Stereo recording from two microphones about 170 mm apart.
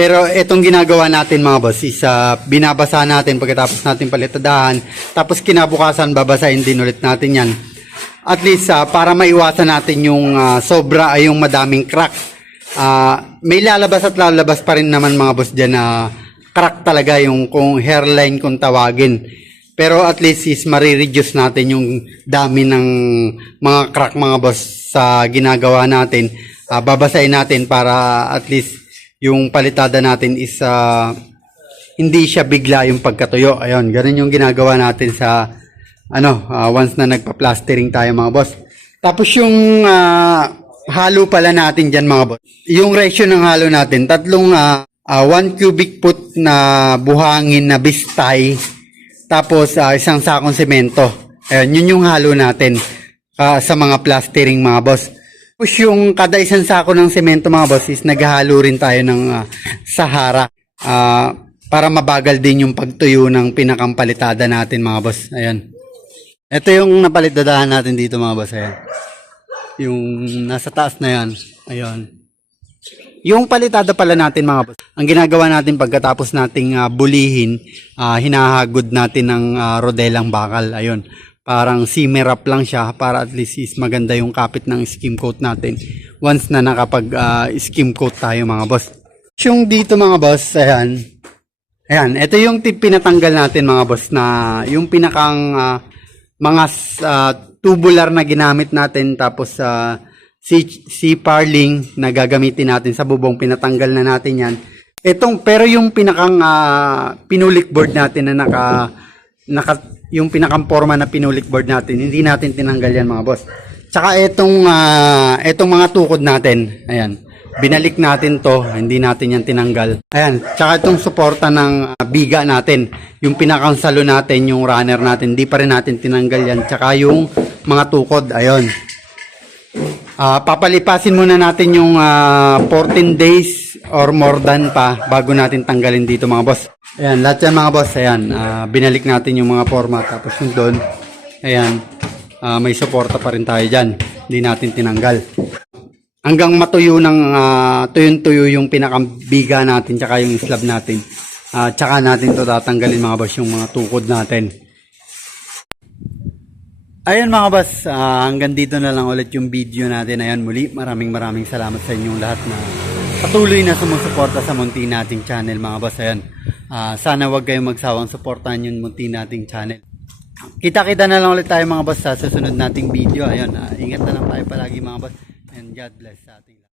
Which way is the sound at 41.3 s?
10° right (ahead or behind).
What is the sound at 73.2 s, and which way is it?
Speech, 5° right (ahead or behind).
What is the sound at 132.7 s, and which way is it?
A man's voice, 10° right (ahead or behind).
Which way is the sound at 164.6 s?
10° right (ahead or behind).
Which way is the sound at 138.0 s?
10° right (ahead or behind).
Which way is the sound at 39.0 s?
35° right (ahead or behind).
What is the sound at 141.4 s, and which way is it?
A man's voice, 5° right (ahead or behind).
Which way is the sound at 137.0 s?
20° right (ahead or behind).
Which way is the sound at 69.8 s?
5° right (ahead or behind).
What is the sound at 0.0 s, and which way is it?
Speech, centre (ahead or behind).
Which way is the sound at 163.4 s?
10° right (ahead or behind).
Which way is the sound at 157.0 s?
10° right (ahead or behind).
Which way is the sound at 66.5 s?
Centre (ahead or behind).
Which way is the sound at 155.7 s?
Centre (ahead or behind).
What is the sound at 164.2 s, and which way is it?
Speech, 10° left (ahead or behind).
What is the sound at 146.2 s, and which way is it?
A man's voice, 5° right (ahead or behind).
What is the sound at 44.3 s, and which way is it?
A man's voice, 5° right (ahead or behind).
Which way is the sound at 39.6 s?
10° right (ahead or behind).